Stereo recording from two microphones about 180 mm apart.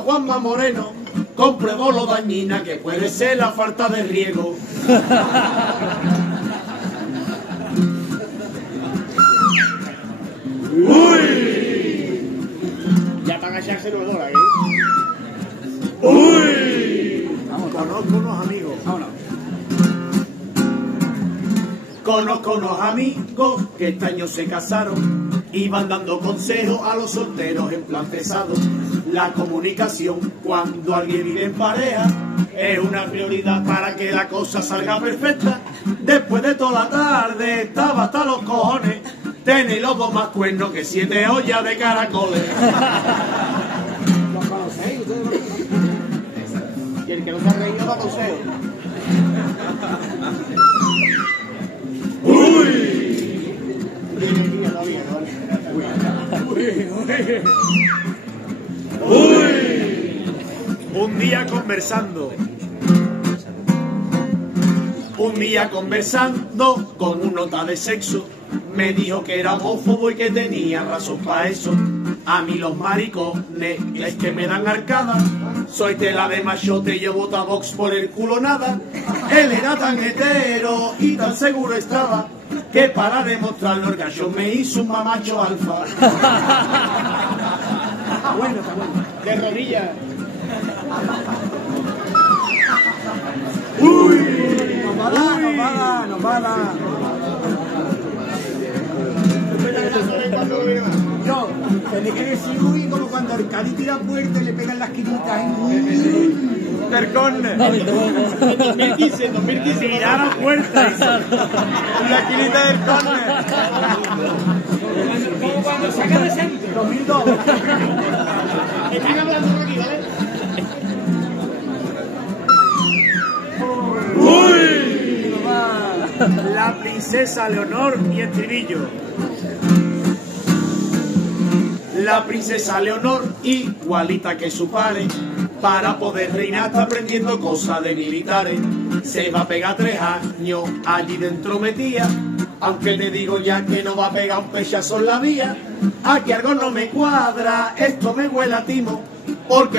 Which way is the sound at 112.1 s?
20° left (ahead or behind).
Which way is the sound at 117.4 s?
55° left (ahead or behind).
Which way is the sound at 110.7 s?
55° left (ahead or behind).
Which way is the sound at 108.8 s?
40° right (ahead or behind).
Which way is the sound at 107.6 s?
55° left (ahead or behind).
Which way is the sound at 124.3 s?
65° left (ahead or behind).